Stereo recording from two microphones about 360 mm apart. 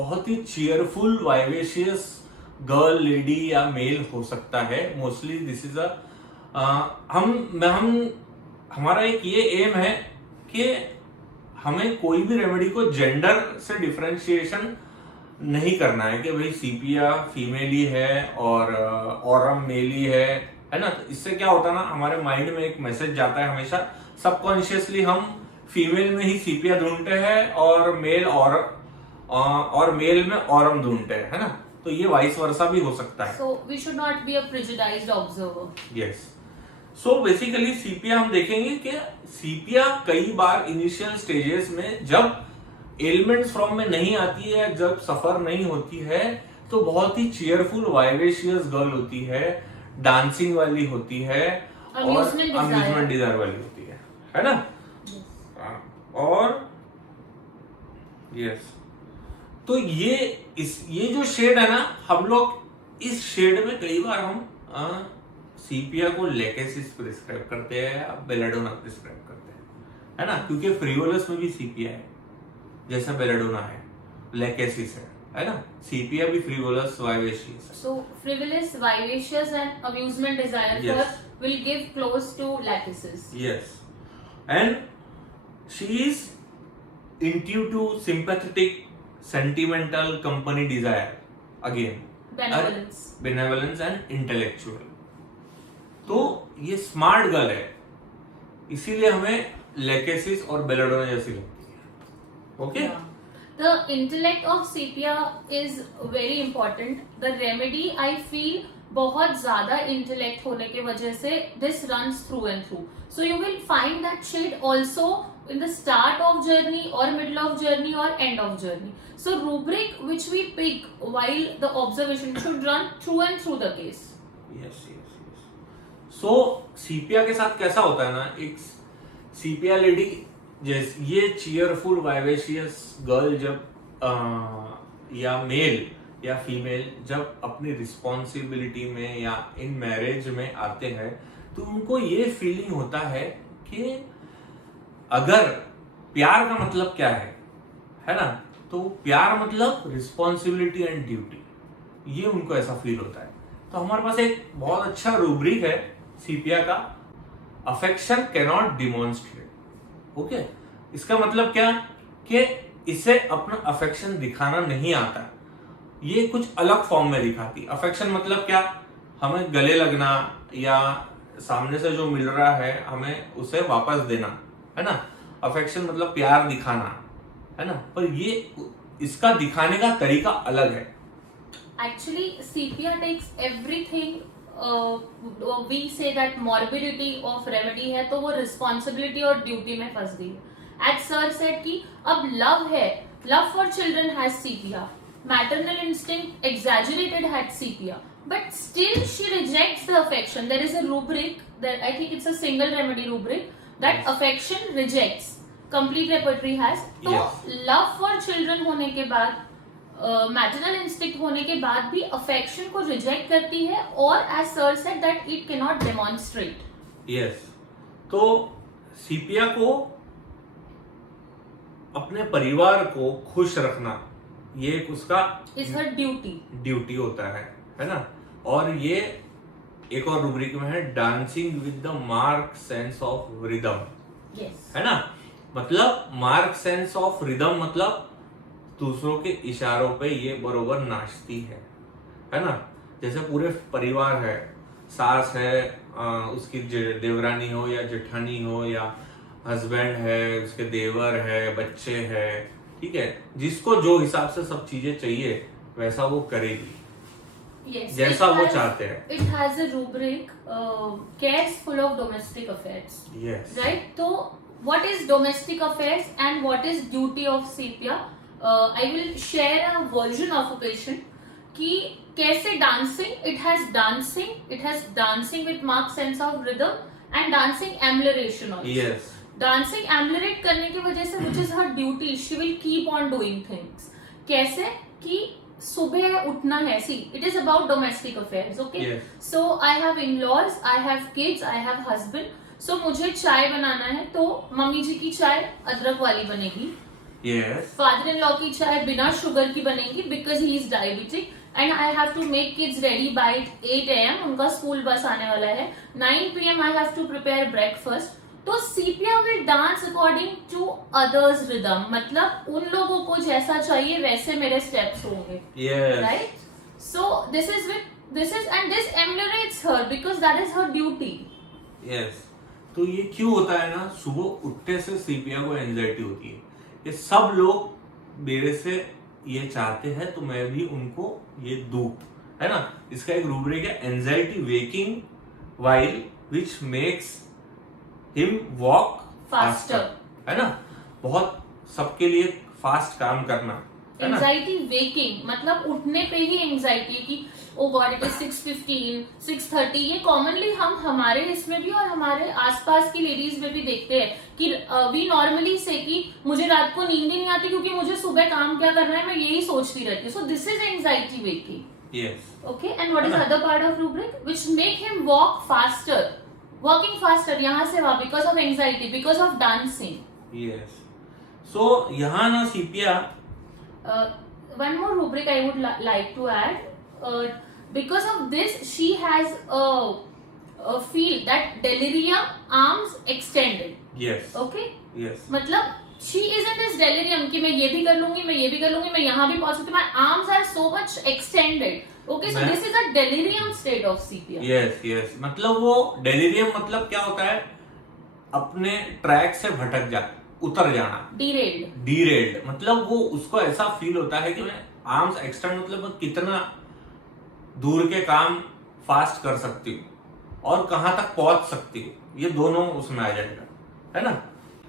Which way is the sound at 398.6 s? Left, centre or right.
Centre.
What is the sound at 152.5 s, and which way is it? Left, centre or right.
Speech, centre.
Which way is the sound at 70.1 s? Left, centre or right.
Centre.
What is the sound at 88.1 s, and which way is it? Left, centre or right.
A man's voice, centre.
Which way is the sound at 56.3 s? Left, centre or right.
Centre.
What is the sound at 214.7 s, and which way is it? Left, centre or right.
A woman's voice, centre.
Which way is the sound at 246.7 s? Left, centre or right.
Centre.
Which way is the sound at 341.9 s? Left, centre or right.
Centre.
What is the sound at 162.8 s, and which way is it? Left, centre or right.
Speech, centre.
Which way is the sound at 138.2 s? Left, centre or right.
Centre.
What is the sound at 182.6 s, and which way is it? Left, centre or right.
A woman's voice, centre.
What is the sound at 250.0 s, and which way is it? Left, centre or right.
A man's voice, centre.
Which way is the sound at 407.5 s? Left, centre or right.
Centre.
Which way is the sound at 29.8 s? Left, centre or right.
Centre.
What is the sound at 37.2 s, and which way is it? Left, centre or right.
A man's voice, centre.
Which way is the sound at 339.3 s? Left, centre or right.
Centre.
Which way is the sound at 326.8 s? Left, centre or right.
Centre.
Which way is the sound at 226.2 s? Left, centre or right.
Centre.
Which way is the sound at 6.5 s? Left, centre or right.
Centre.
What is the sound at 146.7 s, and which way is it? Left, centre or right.
Speech, centre.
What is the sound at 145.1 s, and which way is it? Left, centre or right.
Speech, centre.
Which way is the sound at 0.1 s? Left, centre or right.
Centre.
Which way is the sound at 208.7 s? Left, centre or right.
Centre.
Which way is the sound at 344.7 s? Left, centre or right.
Centre.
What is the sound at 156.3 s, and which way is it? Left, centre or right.
Speech, centre.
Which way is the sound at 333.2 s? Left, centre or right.
Centre.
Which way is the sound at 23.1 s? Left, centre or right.
Centre.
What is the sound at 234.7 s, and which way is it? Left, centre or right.
Speech, centre.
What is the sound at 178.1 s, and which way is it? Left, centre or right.
Speech, centre.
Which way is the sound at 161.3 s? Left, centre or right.
Centre.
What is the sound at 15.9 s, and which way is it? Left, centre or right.
Speech, centre.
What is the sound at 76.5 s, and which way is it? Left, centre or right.
Speech, centre.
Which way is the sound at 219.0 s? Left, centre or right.
Centre.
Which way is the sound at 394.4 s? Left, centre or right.
Centre.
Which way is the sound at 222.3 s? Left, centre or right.
Centre.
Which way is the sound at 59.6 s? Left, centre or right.
Centre.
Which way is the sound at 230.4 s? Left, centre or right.
Centre.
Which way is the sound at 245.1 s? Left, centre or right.
Centre.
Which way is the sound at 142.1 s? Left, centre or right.
Centre.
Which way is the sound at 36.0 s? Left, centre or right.
Centre.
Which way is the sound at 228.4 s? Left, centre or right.
Centre.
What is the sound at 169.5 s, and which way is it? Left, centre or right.
Speech, centre.